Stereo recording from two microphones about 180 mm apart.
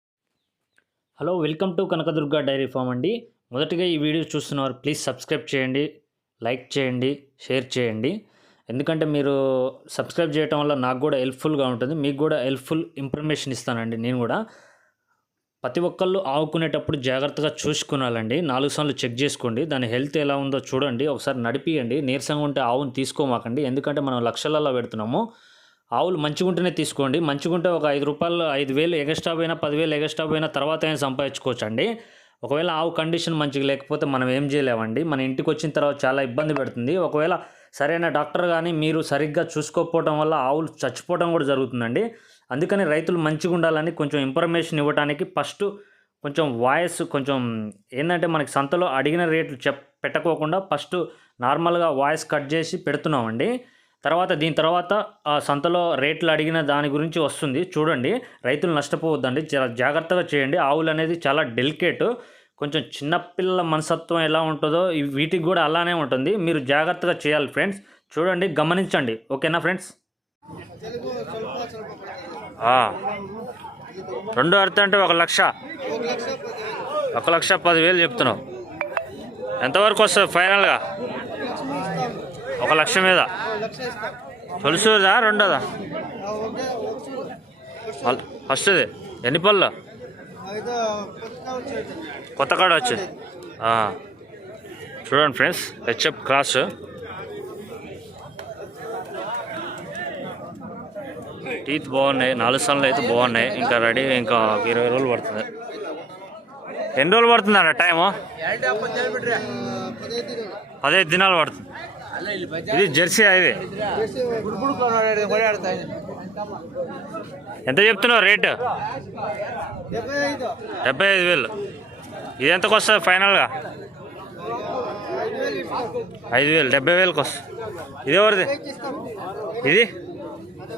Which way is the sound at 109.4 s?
Centre (ahead or behind).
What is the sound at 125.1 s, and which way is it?
Chatter, centre (ahead or behind).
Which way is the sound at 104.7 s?
15° right (ahead or behind).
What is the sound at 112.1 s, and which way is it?
A man's voice, 30° right (ahead or behind).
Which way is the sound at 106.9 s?
15° left (ahead or behind).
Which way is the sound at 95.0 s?
Centre (ahead or behind).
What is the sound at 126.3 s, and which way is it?
A man's voice, 25° left (ahead or behind).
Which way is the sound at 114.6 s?
25° right (ahead or behind).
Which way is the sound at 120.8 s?
Centre (ahead or behind).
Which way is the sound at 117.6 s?
5° left (ahead or behind).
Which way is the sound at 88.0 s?
25° left (ahead or behind).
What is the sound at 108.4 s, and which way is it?
A man's voice, 20° right (ahead or behind).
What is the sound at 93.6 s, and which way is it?
Speech, centre (ahead or behind).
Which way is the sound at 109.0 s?
20° right (ahead or behind).